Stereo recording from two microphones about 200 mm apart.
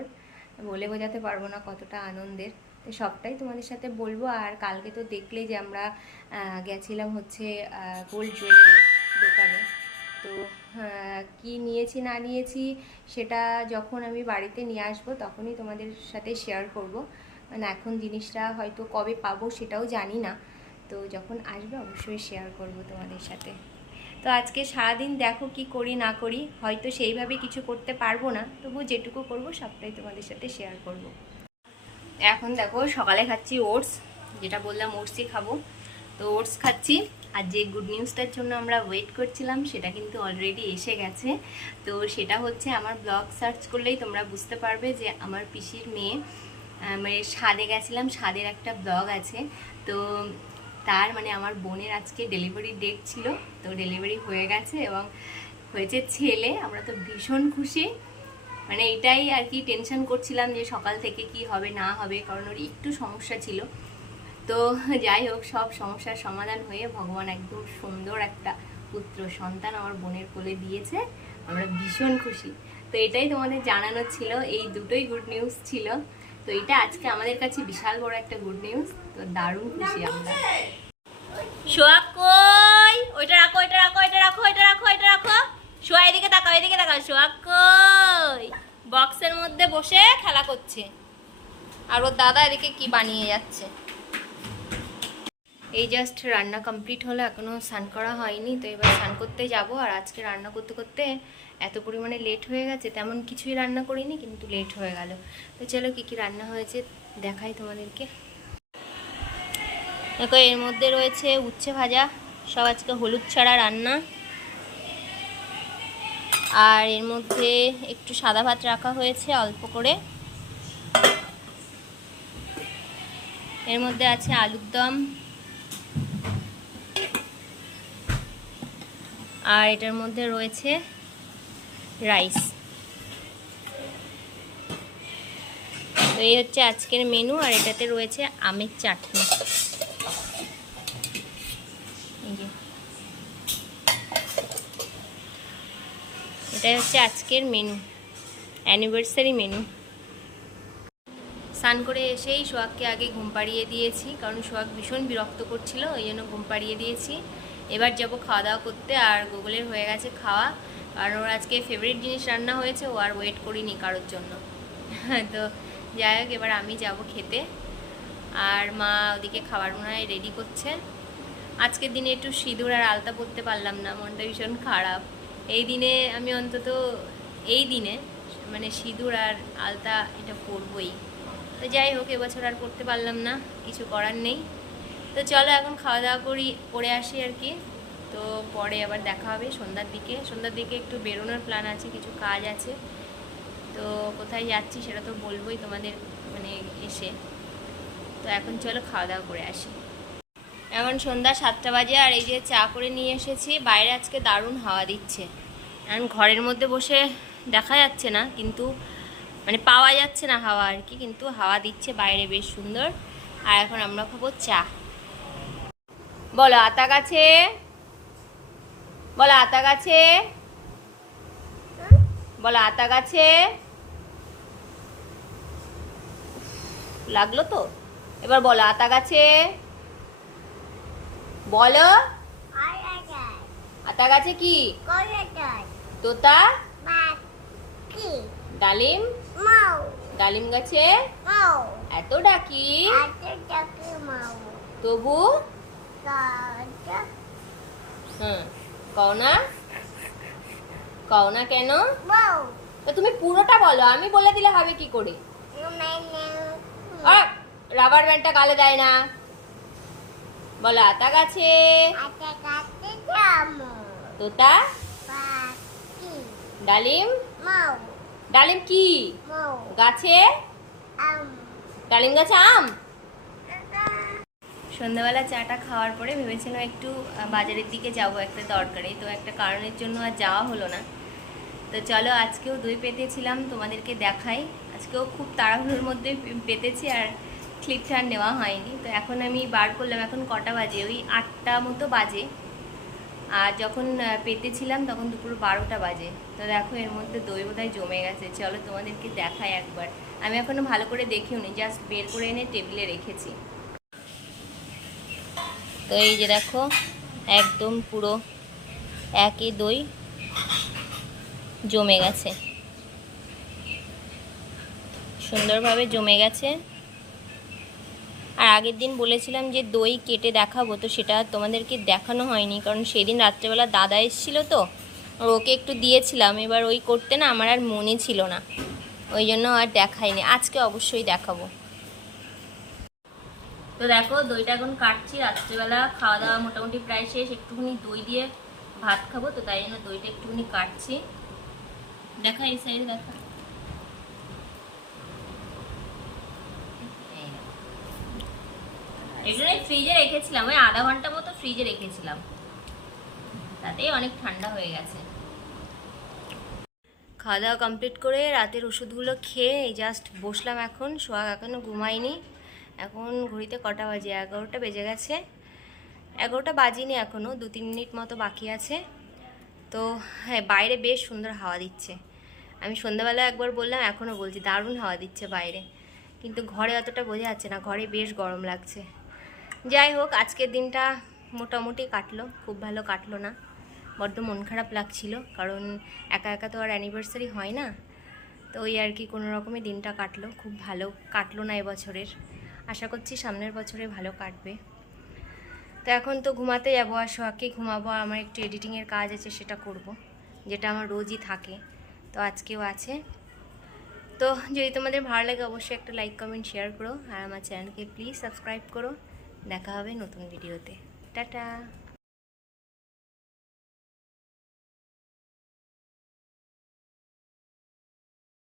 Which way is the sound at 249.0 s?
25° left (ahead or behind).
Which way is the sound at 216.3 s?
5° left (ahead or behind).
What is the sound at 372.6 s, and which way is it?
A woman's voice, 5° right (ahead or behind).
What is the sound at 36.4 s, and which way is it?
A woman's voice, 5° right (ahead or behind).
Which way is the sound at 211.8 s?
5° right (ahead or behind).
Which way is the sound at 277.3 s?
Centre (ahead or behind).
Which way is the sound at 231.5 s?
15° left (ahead or behind).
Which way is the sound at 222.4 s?
10° left (ahead or behind).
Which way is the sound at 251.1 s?
25° left (ahead or behind).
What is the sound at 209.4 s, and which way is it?
A woman's voice, 5° right (ahead or behind).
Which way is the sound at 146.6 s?
5° right (ahead or behind).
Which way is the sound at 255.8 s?
25° right (ahead or behind).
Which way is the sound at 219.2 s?
10° left (ahead or behind).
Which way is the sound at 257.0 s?
25° left (ahead or behind).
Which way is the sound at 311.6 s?
5° right (ahead or behind).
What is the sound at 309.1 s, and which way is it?
A woman's voice, 5° right (ahead or behind).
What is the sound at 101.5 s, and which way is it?
A woman's voice, 5° right (ahead or behind).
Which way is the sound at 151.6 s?
5° right (ahead or behind).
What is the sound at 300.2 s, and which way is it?
A woman's voice, centre (ahead or behind).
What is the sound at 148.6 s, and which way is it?
A woman's voice, 5° right (ahead or behind).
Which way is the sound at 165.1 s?
5° right (ahead or behind).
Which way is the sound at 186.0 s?
5° right (ahead or behind).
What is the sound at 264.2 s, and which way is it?
Speech, 25° left (ahead or behind).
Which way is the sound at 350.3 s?
Centre (ahead or behind).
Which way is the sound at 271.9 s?
25° left (ahead or behind).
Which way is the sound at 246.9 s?
25° right (ahead or behind).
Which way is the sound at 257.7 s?
25° left (ahead or behind).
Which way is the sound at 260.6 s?
25° left (ahead or behind).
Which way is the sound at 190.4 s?
5° right (ahead or behind).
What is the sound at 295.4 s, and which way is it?
A woman's voice, 5° right (ahead or behind).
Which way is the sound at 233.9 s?
20° left (ahead or behind).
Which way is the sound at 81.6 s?
10° right (ahead or behind).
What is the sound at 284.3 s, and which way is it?
A woman's voice, 5° right (ahead or behind).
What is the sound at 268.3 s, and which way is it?
Speech, 25° left (ahead or behind).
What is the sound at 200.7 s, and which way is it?
A woman's voice, 5° right (ahead or behind).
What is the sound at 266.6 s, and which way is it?
Speech, 25° left (ahead or behind).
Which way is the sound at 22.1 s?
5° right (ahead or behind).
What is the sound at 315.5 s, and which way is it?
A woman's voice, 5° right (ahead or behind).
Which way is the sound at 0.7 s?
Centre (ahead or behind).